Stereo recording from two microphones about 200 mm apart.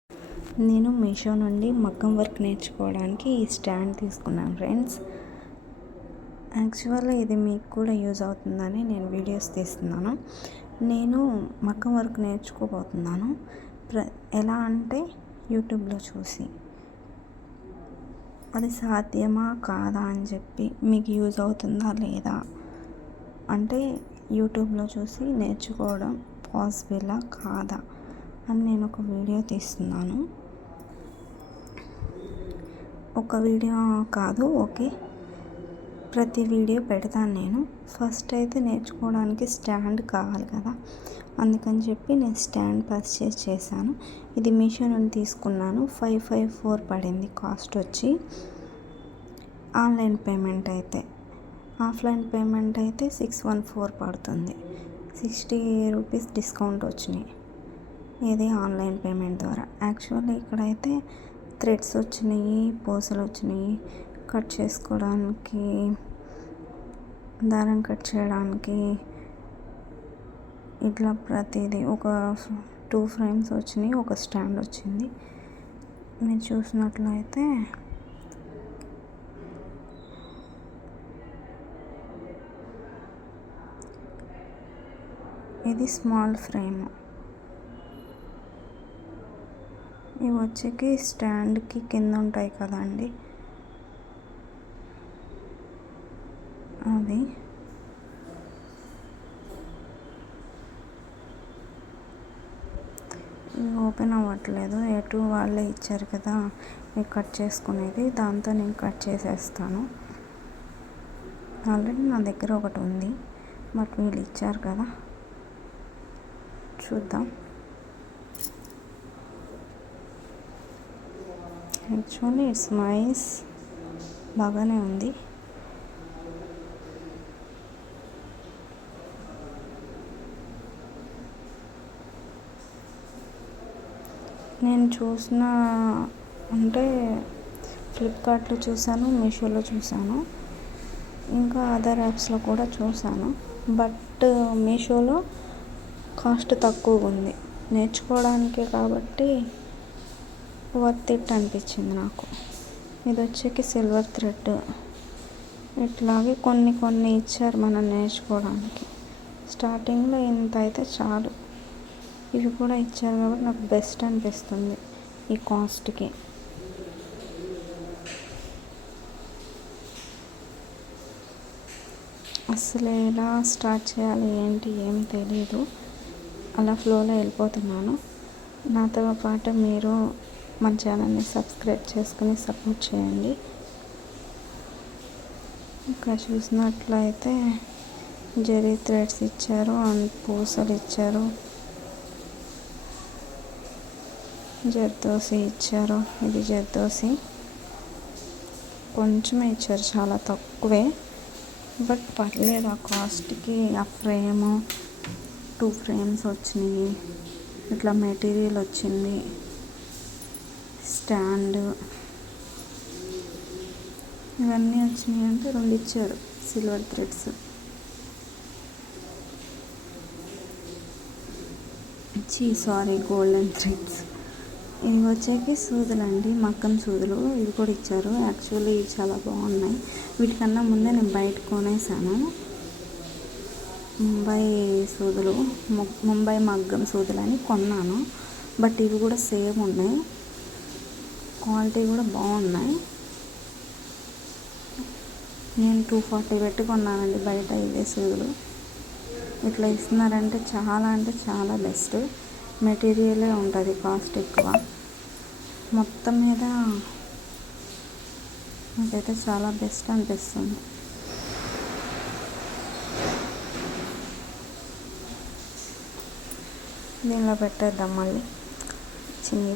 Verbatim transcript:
నేను మీషో నుండి మగ్గం వర్క్ నేర్చుకోవడానికి ఈ స్టాండ్ తీసుకున్నాను ఫ్రెండ్స్. యాక్చువల్గా ఇది మీకు కూడా యూజ్ అవుతుందని నేను వీడియోస్ తీస్తున్నాను. నేను మగ్గం వర్క్ నేర్చుకోబోతున్నాను. ప్ర ఎలా అంటే యూట్యూబ్లో చూసి, అది సాధ్యమా కాదా అని చెప్పి, మీకు యూజ్ అవుతుందా లేదా అంటే యూట్యూబ్లో చూసి నేర్చుకోవడం పాసిబులా కాదా అని నేను ఒక వీడియో తీస్తున్నాను. ఒక వీడియో కాదు, ఓకే, ప్రతి వీడియో పెడతాను నేను. ఫస్ట్ అయితే నేర్చుకోవడానికి స్టాండ్ కావాలి కదా, అందుకని చెప్పి నేను స్టాండ్ పర్చేస్ చేశాను. ఇది మీషో నుండి తీసుకున్నాను. ఫైవ్ ఫైవ్ ఫోర్ పడింది కాస్ట్ వచ్చి. ఆన్లైన్ పేమెంట్ అయితే, ఆఫ్లైన్ పేమెంట్ అయితే సిక్స్ వన్ ఫోర్ పడుతుంది. సిక్స్టీ రూపీస్ డిస్కౌంట్ వచ్చినాయి ఇది ఆన్లైన్ పేమెంట్ ద్వారా. యాక్చువల్లీ ఇక్కడైతే థ్రెడ్స్ వచ్చినాయి, పూసలు వచ్చినాయి, కట్ చేసుకోవడానికి, దారం కట్ చేయడానికి, ఇట్లా ప్రతిదీ ఒక టూ ఫ్రేమ్స్ వచ్చినాయి, ఒక స్టాండ్ వచ్చింది. మీరు చూసినట్లయితే ఇది స్మాల్ ఫ్రేమ్. ఇవి వచ్చేకి స్టాండ్కి కింద ఉంటాయి కదండి, అవి ఓపెన్ అవ్వట్లేదు. ఎటు వాళ్ళే ఇచ్చారు కదా ఇవి కట్ చేసుకునేది, దాంతో నేను కట్ చేసేస్తాను. ఆల్రెడీ నా దగ్గర ఒకటి ఉంది, బట్ వీళ్ళు ఇచ్చారు కదా, చూద్దాం. యాక్చువల్లీ ఇట్స్ నైస్, బాగానే ఉంది. నేను చూసిన అంటే ఫ్లిప్కార్ట్లో చూసాను, మీషోలో చూసాను, ఇంకా అదర్ యాప్స్లో కూడా చూసాను. బట్ మీషోలో కాస్ట్ తక్కువగా ఉంది, నేర్చుకోవడానికే కాబట్టి వర్త్ ఇట్ అనిపించింది నాకు. ఇది వచ్చేకి సిల్వర్ థ్రెడ్, ఇట్లాగే కొన్ని కొన్ని ఇచ్చారు మనం నేర్చుకోవడానికి. స్టార్టింగ్లో ఇంత అయితే చాలు, ఇవి కూడా ఇచ్చారు కాబట్టి నాకు బెస్ట్ అనిపిస్తుంది ఈ కాస్ట్కి. అసలు ఎలా స్టార్ట్ చేయాలి ఏంటి ఏం తెలీదు, అలా ఫ్లోలో వెళ్ళిపోతున్నాను. నాతో పాటు మీరు మన ఛానల్ని సబ్స్క్రైబ్ చేసుకుని సపోర్ట్ చేయండి. ఇంకా చూసినట్లయితే జరీ థ్రెడ్స్ ఇచ్చారు అండ్ పూసలు ఇచ్చారు, జర్దోసి ఇచ్చారు. ఇది జర్దోసి కొంచెమే ఇచ్చారు, చాలా తక్కువే, బట్ పర్లేదు. ఆ కాస్ట్కి ఆ ఫ్రేము టూ ఫ్రేమ్స్ వచ్చినాయి, ఇట్లా మెటీరియల్ వచ్చింది, స్టాండ్, ఇవన్నీ వచ్చినాయి. అంటే రెండు ఇచ్చారు సిల్వర్ థ్రెడ్స్. చీ సారీ గోల్డెన్ థ్రెడ్స్. ఇవి వచ్చేకి సూదులు అండి, మక్కం సూదులు, ఇవి కూడా ఇచ్చారు. యాక్చువల్లీ ఇవి చాలా బాగున్నాయి. వీటికన్నా ముందే నేను బయట కొనేసాను ముంబై సూదులు, ముంబై మగ్గం సూదులు అని కొన్నాను. బట్ ఇవి కూడా సేమ్ ఉన్నాయి, క్వాలిటీ కూడా బాగున్నాయి. నేను టూ ఫార్టీ పెట్టి కొన్నానండి బయట ఇవే సూదులు. ఇట్లా ఇస్తున్నారంటే చాలా అంటే చాలా బెస్ట్. మెటీరియలే ఉంటుంది కాస్ట్ ఎక్కువ. మొత్తం మీద నాకైతే చాలా బెస్ట్ అనిపిస్తుంది. దీనిలో పెట్టేద్దాం మళ్ళీ చిన్ని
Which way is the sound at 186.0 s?
20° left (ahead or behind).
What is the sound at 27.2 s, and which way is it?
Speech, 15° left (ahead or behind).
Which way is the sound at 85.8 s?
5° left (ahead or behind).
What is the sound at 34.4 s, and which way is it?
A woman's voice, 30° left (ahead or behind).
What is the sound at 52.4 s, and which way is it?
A woman's voice, 25° left (ahead or behind).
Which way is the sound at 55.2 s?
30° left (ahead or behind).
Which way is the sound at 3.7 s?
10° left (ahead or behind).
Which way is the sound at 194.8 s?
20° left (ahead or behind).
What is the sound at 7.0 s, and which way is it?
A woman's voice, 25° left (ahead or behind).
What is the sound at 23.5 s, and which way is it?
A woman's voice, 30° left (ahead or behind).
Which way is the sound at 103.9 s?
10° left (ahead or behind).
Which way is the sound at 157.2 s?
25° left (ahead or behind).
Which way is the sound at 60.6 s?
25° left (ahead or behind).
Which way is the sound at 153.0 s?
20° left (ahead or behind).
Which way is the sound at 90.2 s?
15° left (ahead or behind).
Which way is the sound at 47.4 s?
30° left (ahead or behind).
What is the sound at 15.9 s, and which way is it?
A woman's voice, 10° left (ahead or behind).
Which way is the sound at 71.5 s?
20° left (ahead or behind).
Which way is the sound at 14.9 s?
25° left (ahead or behind).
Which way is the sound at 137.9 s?
20° left (ahead or behind).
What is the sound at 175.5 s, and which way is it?
A woman's voice, 20° left (ahead or behind).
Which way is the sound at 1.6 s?
40° left (ahead or behind).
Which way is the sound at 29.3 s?
35° left (ahead or behind).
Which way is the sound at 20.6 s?
35° left (ahead or behind).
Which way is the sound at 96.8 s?
10° left (ahead or behind).